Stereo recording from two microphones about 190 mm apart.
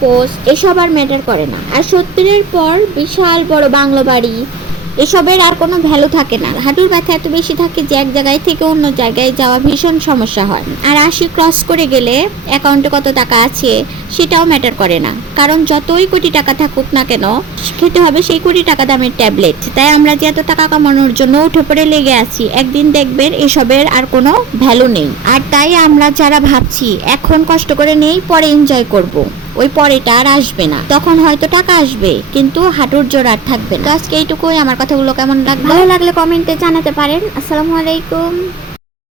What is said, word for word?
Post এসব আর matter করে না। আর সত্তরের পর বিশাল বড় বাংলো বাড়ি এসবের আর কোনো ভ্যালু থাকে না। হাঁটুর ব্যথা এত বেশি থাকে যে এক জায়গায় থেকে অন্য জায়গায় যাওয়া ভীষণ সমস্যা হয়। আর আশি ক্রস করে গেলে অ্যাকাউন্টে কত টাকা আছে সেটাও ম্যাটার করে না, কারণ যতই কোটি টাকা থাকুক না কেন খেতে হবে সেই কোটি টাকা দামের ট্যাবলেট। তাই আমরা যে এত টাকা কামানোর জন্য উঠে পড়ে লেগে আছি, একদিন দেখবেন এসবের আর কোনো ভ্যালু নেই। আর তাই আমরা যারা ভাবছি এখন কষ্ট করে নেই পরে এনজয় করব, ওই পরেটা আর আসবে না। তখন হয়তো টাকা আসবে কিন্তু হাঁটুর জোর আর থাকবে না। আজকে এইটুকুই। আমার কথাগুলো কেমন লাগলো ভালো লাগলে কমেন্টে জানাতে পারেন। আসসালামু আলাইকুম।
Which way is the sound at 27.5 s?
25° right (ahead or behind).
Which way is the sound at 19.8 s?
35° right (ahead or behind).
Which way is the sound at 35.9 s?
5° left (ahead or behind).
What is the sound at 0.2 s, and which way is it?
Speech, 25° right (ahead or behind).